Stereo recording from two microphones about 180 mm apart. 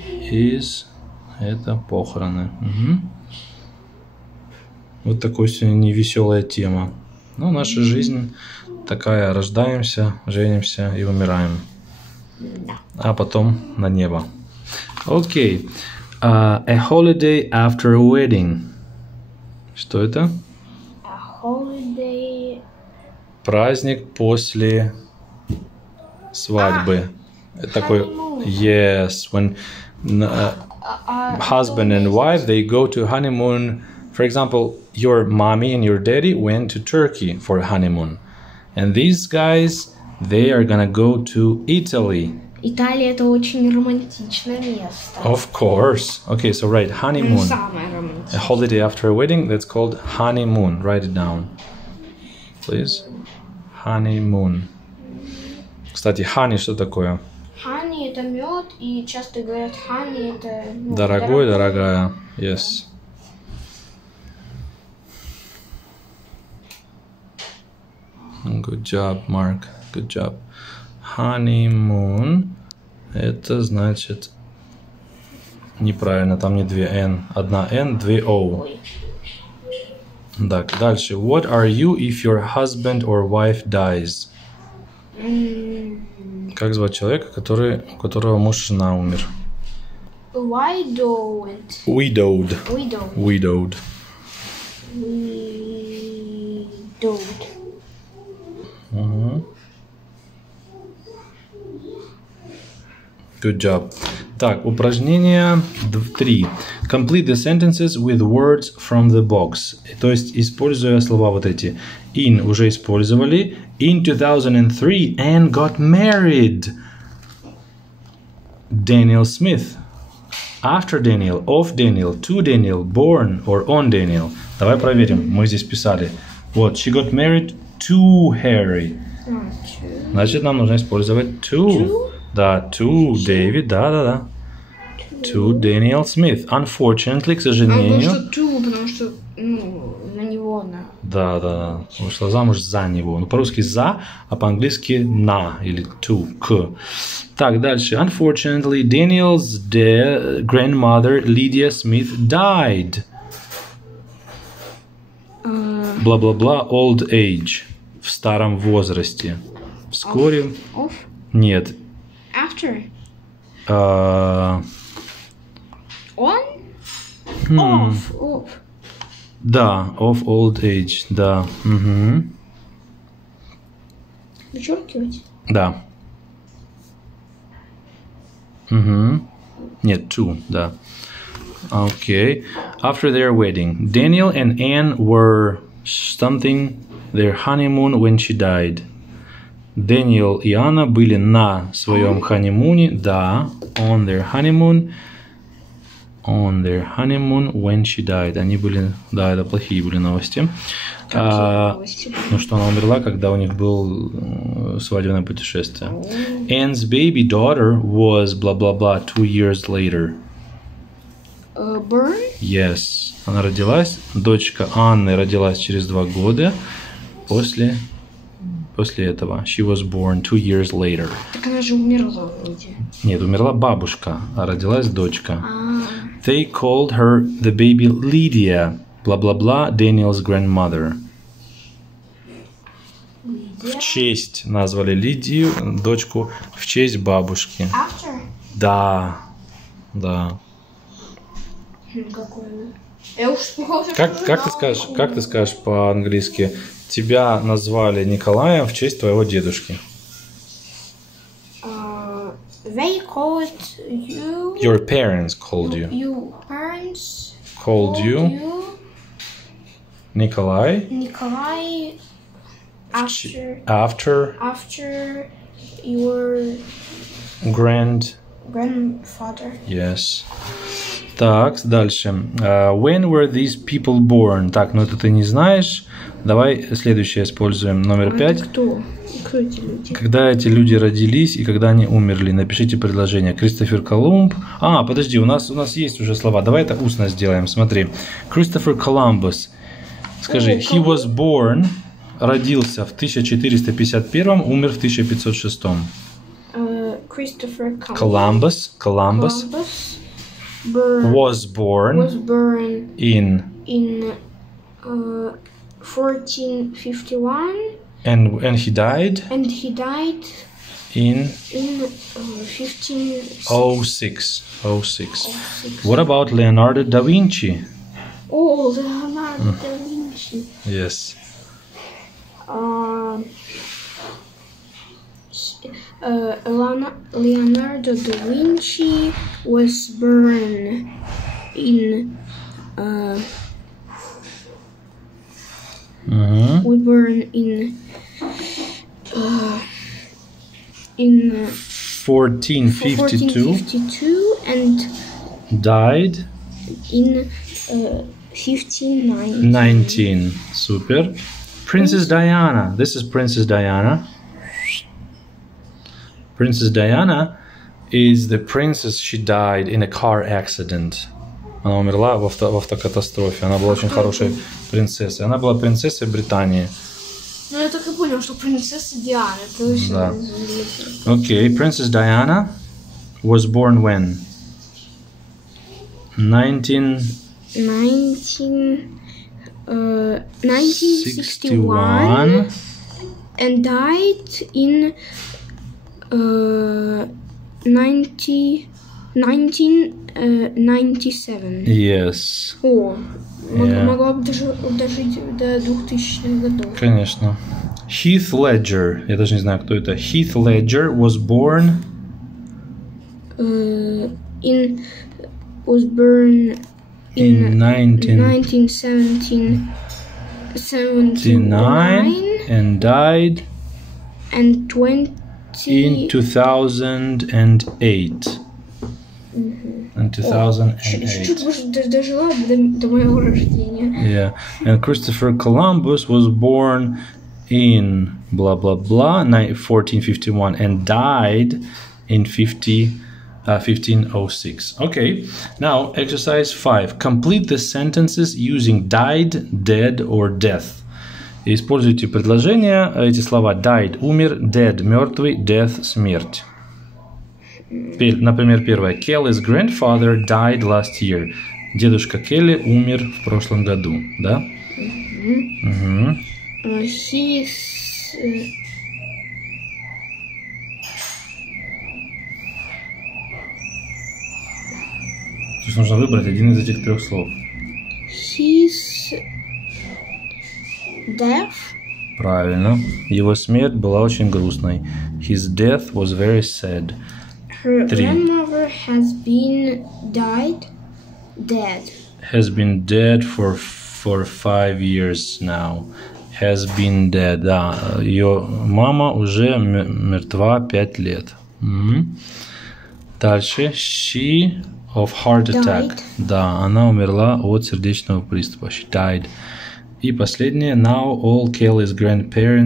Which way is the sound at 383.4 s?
65° left (ahead or behind).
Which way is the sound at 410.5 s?
65° left (ahead or behind).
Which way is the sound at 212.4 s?
5° right (ahead or behind).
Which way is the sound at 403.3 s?
60° left (ahead or behind).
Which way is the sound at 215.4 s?
5° right (ahead or behind).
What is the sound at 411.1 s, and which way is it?
Speech, 5° right (ahead or behind).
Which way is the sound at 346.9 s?
60° left (ahead or behind).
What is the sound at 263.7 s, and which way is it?
Speech, 5° left (ahead or behind).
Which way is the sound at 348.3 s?
65° left (ahead or behind).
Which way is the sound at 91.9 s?
Centre (ahead or behind).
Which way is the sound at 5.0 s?
Centre (ahead or behind).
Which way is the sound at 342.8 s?
5° left (ahead or behind).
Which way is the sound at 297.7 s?
Centre (ahead or behind).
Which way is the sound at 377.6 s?
65° left (ahead or behind).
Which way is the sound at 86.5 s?
Centre (ahead or behind).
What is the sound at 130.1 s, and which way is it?
Speech, 5° right (ahead or behind).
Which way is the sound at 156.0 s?
5° right (ahead or behind).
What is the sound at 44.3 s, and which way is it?
Speech, 5° right (ahead or behind).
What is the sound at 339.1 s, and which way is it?
Throat clearing, 70° left (ahead or behind).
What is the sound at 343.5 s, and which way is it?
Speech, 65° left (ahead or behind).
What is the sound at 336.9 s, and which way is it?
Speech, 60° left (ahead or behind).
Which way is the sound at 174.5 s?
40° left (ahead or behind).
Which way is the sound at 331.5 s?
55° left (ahead or behind).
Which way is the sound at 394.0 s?
65° left (ahead or behind).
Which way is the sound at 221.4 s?
60° left (ahead or behind).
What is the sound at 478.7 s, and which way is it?
A woman's voice, 65° left (ahead or behind).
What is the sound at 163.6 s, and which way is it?
Speech, 15° right (ahead or behind).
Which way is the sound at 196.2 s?
15° right (ahead or behind).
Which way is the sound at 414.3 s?
65° left (ahead or behind).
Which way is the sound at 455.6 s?
10° right (ahead or behind).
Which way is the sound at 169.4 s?
10° right (ahead or behind).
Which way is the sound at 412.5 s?
5° right (ahead or behind).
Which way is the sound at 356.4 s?
Centre (ahead or behind).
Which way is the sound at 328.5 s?
60° left (ahead or behind).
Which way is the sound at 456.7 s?
65° left (ahead or behind).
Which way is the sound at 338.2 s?
65° left (ahead or behind).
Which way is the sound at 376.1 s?
Centre (ahead or behind).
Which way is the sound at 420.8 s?
65° left (ahead or behind).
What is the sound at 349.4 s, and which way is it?
Speech, centre (ahead or behind).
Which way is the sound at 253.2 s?
Centre (ahead or behind).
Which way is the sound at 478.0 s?
65° left (ahead or behind).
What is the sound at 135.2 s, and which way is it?
Speech, 10° right (ahead or behind).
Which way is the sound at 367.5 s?
10° right (ahead or behind).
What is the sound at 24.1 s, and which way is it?
Speech, 5° right (ahead or behind).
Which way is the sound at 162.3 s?
55° left (ahead or behind).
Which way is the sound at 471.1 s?
65° left (ahead or behind).